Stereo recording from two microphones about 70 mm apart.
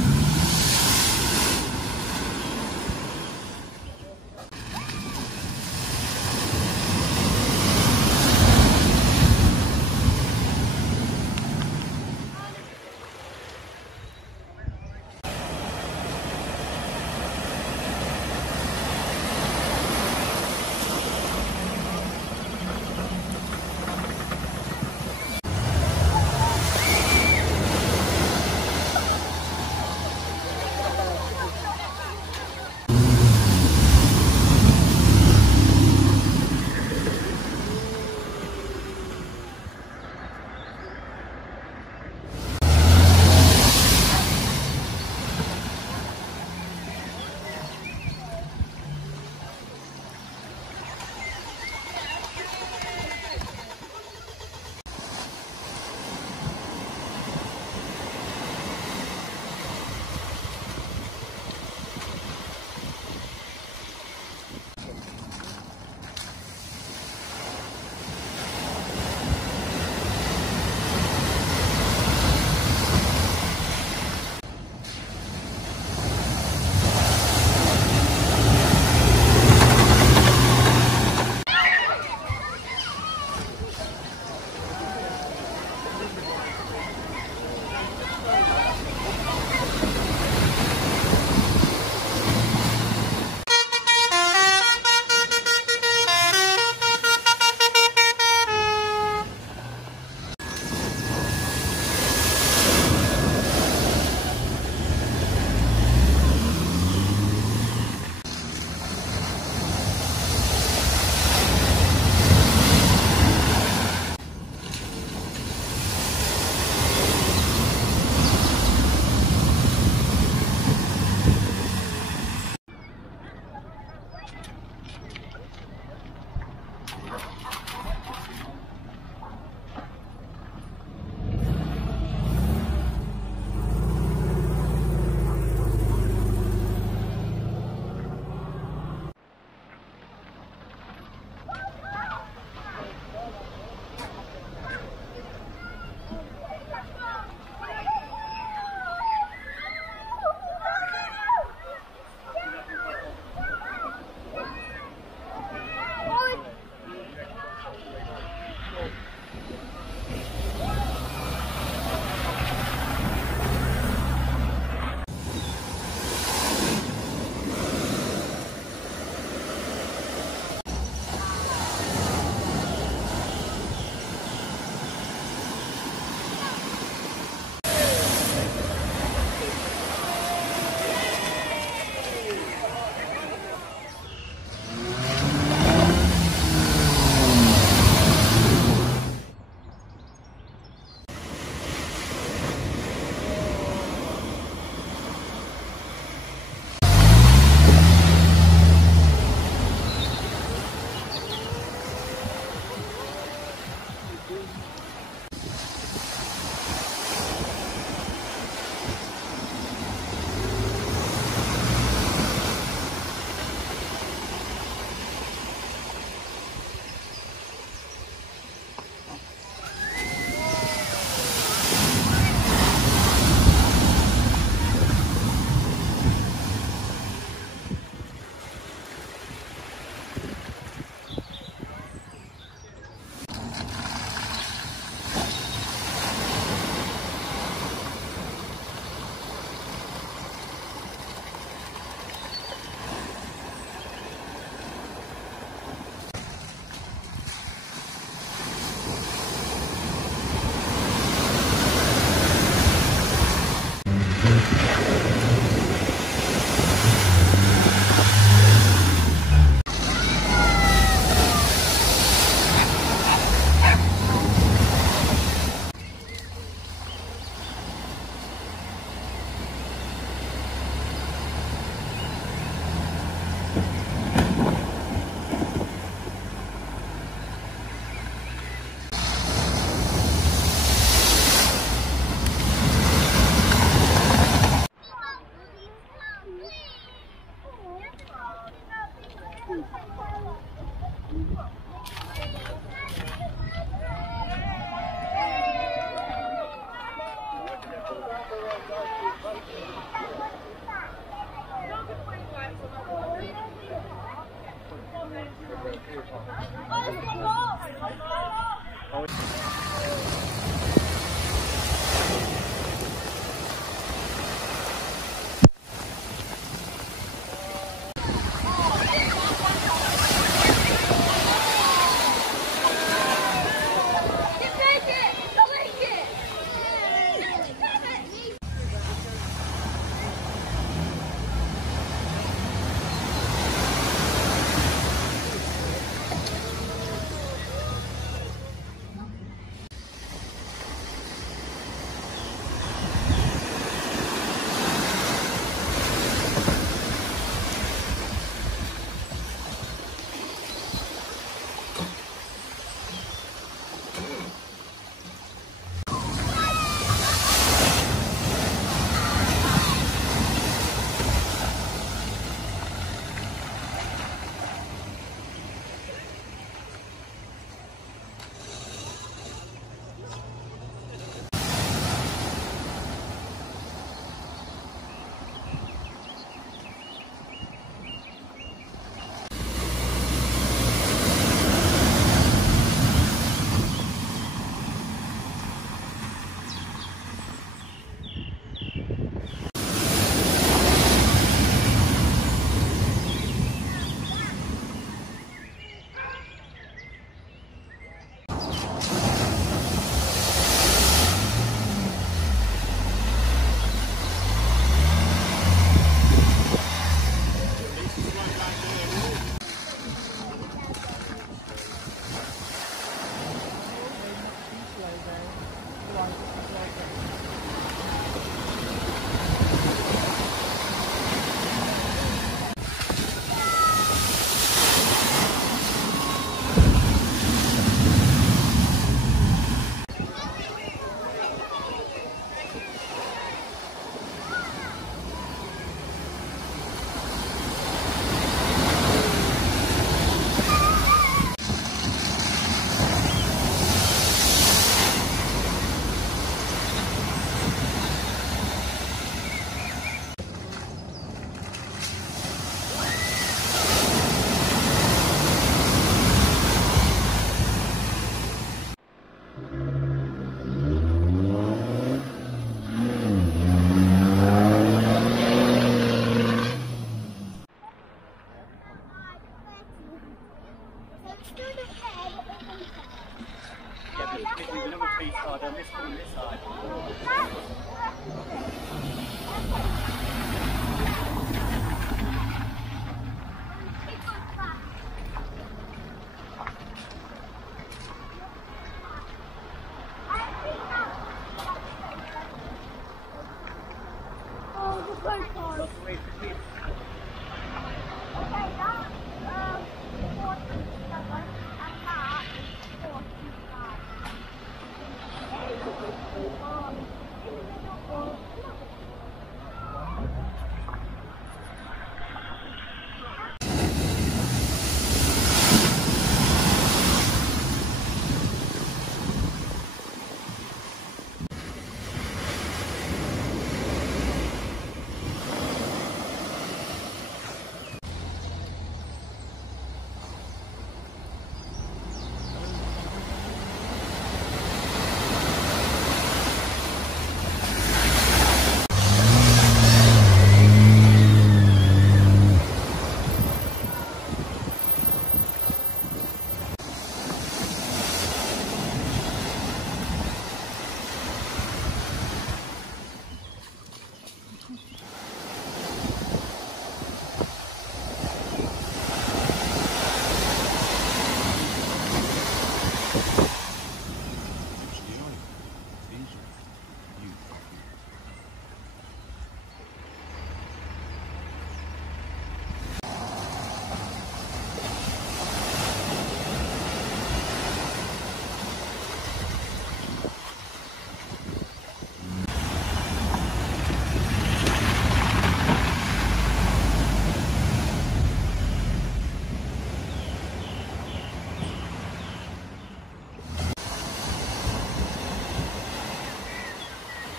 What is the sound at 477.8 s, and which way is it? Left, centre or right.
Vehicle, centre.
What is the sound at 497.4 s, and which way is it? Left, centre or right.
Vehicle, centre.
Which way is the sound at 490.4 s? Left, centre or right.
Centre.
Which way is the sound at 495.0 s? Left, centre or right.
Left.